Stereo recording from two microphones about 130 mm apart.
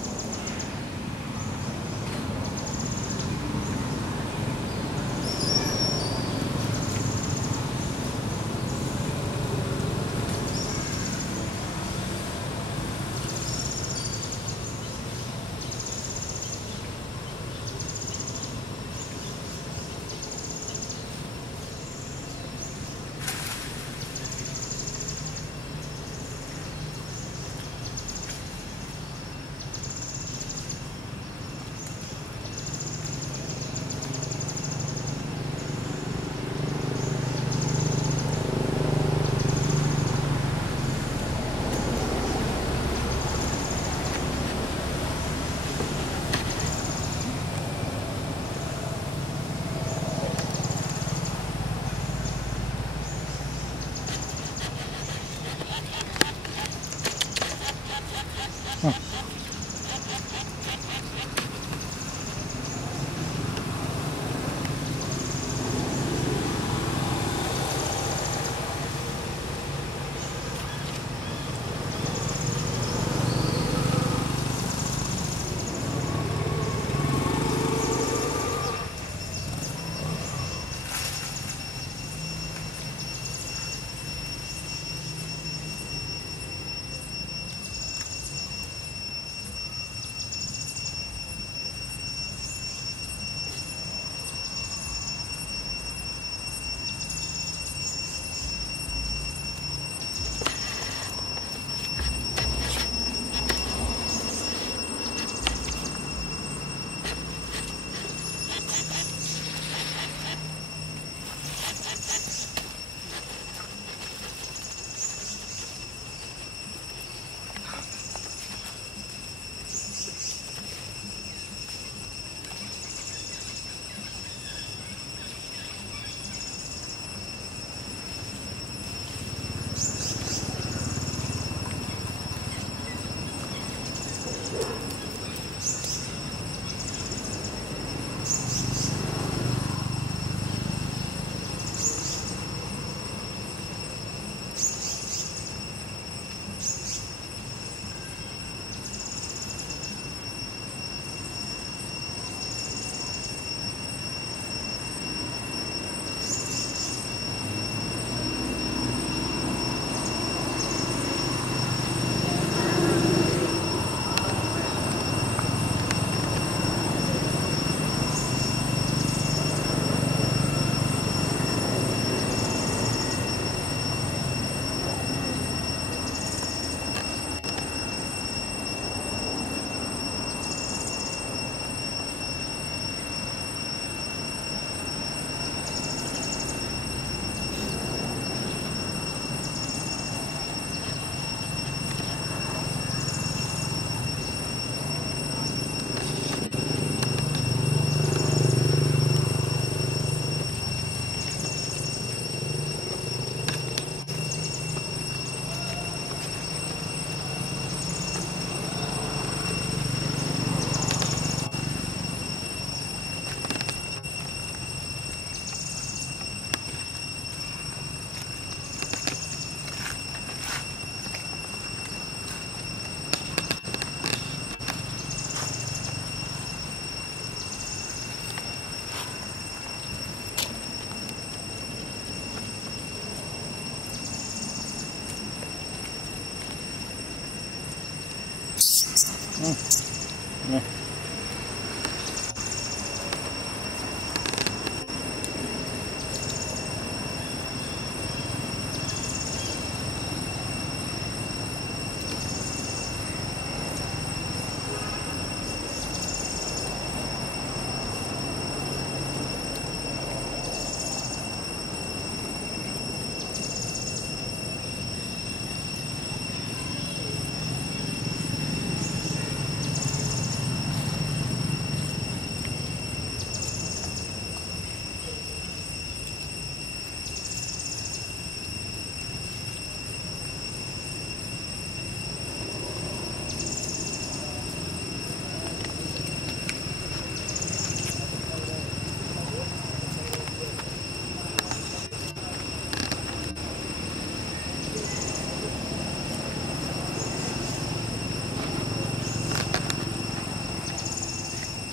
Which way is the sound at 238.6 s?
Centre (ahead or behind).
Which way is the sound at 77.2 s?
40° left (ahead or behind).